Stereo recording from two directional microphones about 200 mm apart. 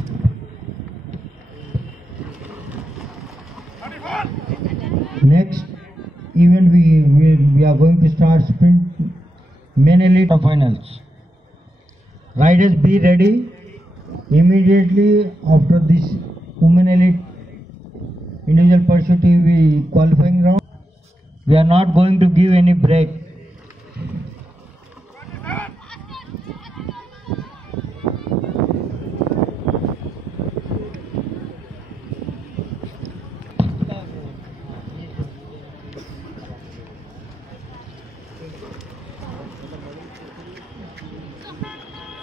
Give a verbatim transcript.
Next event we, we we are going to start sprint men elite finals. Riders be ready. Immediately after this women elite individual pursuit we qualifying round, we are not going to give any break.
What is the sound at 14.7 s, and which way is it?
Mantra, 60° right (ahead or behind).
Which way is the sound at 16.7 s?
45° right (ahead or behind).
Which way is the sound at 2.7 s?
Centre (ahead or behind).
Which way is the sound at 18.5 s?
45° right (ahead or behind).